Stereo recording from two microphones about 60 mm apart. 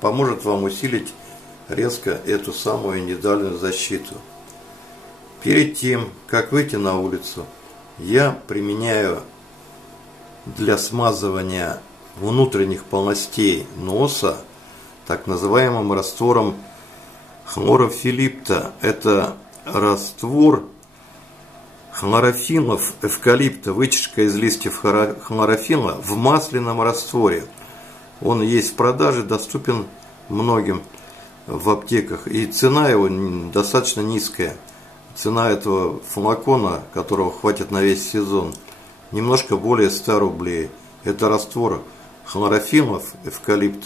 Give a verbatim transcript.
поможет вам усилить резко эту самую индивидуальную защиту. Перед тем, как выйти на улицу, я применяю для смазывания внутренних полостей носа так называемым раствором хлорофилипта. Это раствор хлорофилов эвкалипта, вытяжка из листьев хлорофила в масляном растворе. Он есть в продаже, доступен многим в аптеках, и цена его достаточно низкая. Цена этого флакона, которого хватит на весь сезон, немножко более ста рублей. Это раствор хлорофилов эвкалипта.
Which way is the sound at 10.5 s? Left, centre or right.
Left.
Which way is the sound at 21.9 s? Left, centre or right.
Left.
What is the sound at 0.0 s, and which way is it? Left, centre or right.
Speech, left.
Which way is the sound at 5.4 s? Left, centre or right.
Left.